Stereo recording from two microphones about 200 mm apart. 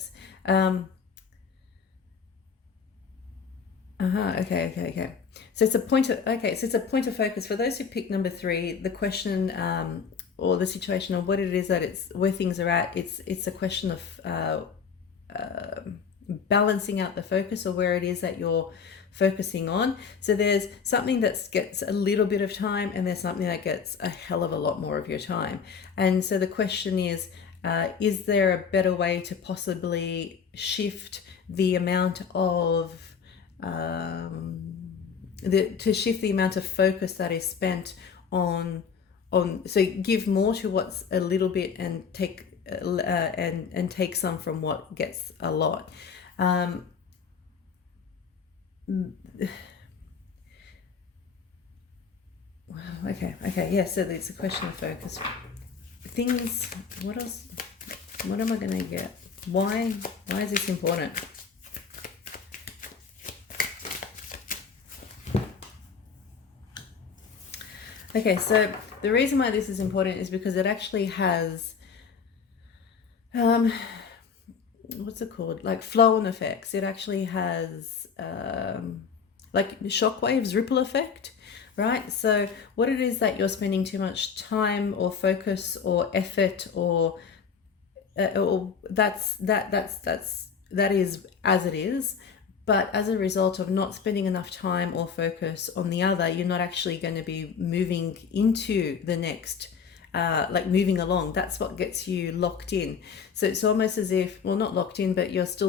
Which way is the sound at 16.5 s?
60° left (ahead or behind).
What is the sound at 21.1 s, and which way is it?
Speech, 55° left (ahead or behind).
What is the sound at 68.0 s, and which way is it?
Speech, 50° left (ahead or behind).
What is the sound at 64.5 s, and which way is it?
Shuffling cards, 40° left (ahead or behind).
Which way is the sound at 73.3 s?
55° left (ahead or behind).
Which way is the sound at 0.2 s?
60° left (ahead or behind).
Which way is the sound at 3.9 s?
55° left (ahead or behind).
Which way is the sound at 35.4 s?
55° left (ahead or behind).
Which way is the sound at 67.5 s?
55° left (ahead or behind).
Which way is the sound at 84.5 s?
60° left (ahead or behind).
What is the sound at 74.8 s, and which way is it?
Speech, 60° left (ahead or behind).